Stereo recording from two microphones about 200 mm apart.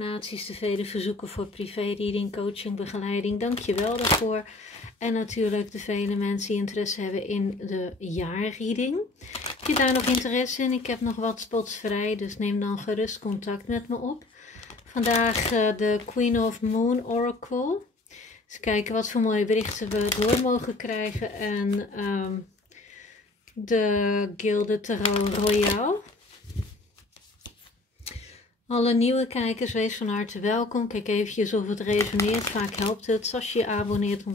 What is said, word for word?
te vele verzoeken voor privé-reading, coaching, begeleiding. Dank je wel daarvoor. En natuurlijk de vele mensen die interesse hebben in de jaarreading. Heb je daar nog interesse in? Ik heb nog wat spots vrij, dus neem dan gerust contact met me op. Vandaag uh, de Queen of Moon Oracle. Eens kijken wat voor mooie berichten we door mogen krijgen. En um, de Gilded Tarot Royale. Alle nieuwe kijkers, wees van harte welkom. Kijk eventjes of het resoneert. Vaak helpt het als je je abonneert om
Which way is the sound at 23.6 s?
40° left (ahead or behind).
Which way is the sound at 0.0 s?
30° left (ahead or behind).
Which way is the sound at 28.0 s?
30° left (ahead or behind).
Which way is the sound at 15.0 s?
35° left (ahead or behind).